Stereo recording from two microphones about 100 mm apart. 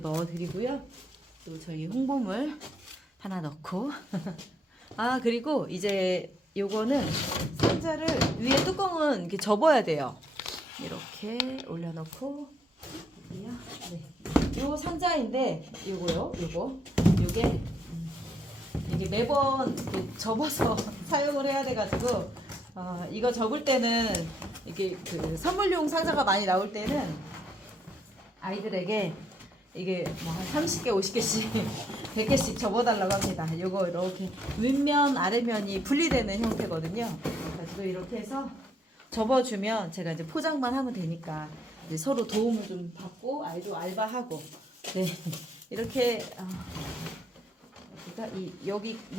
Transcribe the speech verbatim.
넣어드리고요. 또 저희 홍보물 하나 넣고 아 그리고 이제 요거는 상자를 위에 뚜껑은 이렇게 접어야 돼요. 이렇게 올려놓고 네. 요 상자인데 요거요 요거 요게 이게 매번 이렇게 접어서 사용을 해야 돼가지고 어, 이거 접을 때는 이게 그 선물용 상자가 많이 나올 때는 아이들에게 이게 뭐 한 삼십 개 오십 개씩 백 개씩 접어달라고 합니다. 요거 이렇게 윗면 아래면이 분리되는 형태거든요. 그래서 이렇게 해서 접어주면 제가 이제 포장만 하면 되니까 이제 서로 도움을 좀 받고 아이도 알바하고 네 이렇게 어, 그러니까 이 여기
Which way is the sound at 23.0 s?
50° right (ahead or behind).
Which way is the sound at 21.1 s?
55° right (ahead or behind).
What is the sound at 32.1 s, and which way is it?
Speech, 40° right (ahead or behind).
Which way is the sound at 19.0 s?
40° right (ahead or behind).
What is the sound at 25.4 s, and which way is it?
A woman's voice, 25° right (ahead or behind).